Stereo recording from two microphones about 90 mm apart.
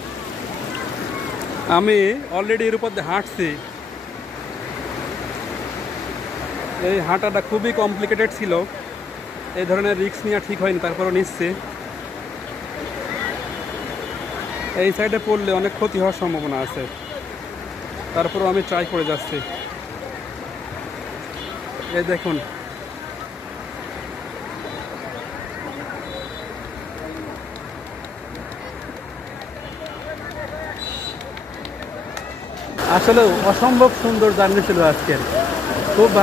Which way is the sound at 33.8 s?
30° right (ahead or behind).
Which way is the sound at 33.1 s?
15° right (ahead or behind).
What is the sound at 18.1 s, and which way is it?
Speech, 5° right (ahead or behind).